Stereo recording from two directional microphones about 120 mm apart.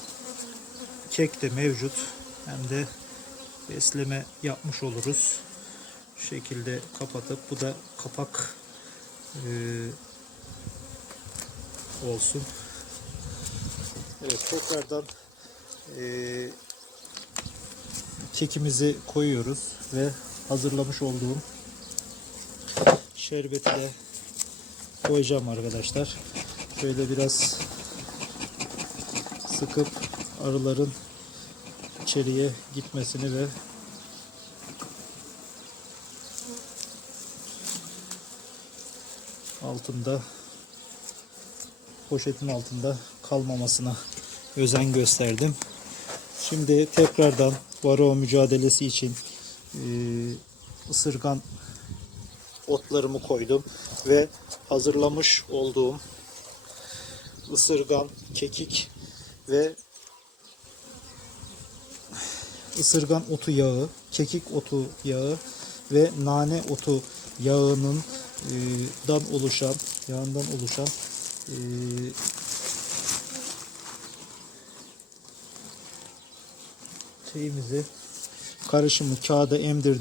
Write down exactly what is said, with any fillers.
kek de mevcut. Hem de besleme yapmış oluruz. Şu şekilde kapatıp, bu da kapak e, olsun. Evet, tekrardan e, kekimizi koyuyoruz ve hazırlamış olduğum şerbeti de koyacağım arkadaşlar. Şöyle biraz sıkıp arıların içeriye gitmesini ve altında, poşetin altında kalmamasına özen gösterdim. Şimdi tekrardan varroa mücadelesi için e, ısırgan otlarımı koydum ve hazırlamış olduğum ısırgan, kekik ve ısırgan otu yağı, kekik otu yağı ve nane otu yağının e, dan oluşan, yağından oluşan e, şeyimizi, karışımı kağıda emdirdim.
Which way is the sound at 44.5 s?
65° left (ahead or behind).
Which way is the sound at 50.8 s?
30° left (ahead or behind).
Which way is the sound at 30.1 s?
40° left (ahead or behind).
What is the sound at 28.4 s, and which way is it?
Sewing machine, 50° left (ahead or behind).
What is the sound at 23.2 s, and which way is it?
Stir, 55° left (ahead or behind).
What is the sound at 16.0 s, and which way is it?
Speech, 25° left (ahead or behind).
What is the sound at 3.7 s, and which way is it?
Speech, 10° left (ahead or behind).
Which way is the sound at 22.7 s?
50° left (ahead or behind).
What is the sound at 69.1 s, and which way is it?
Speech, 50° left (ahead or behind).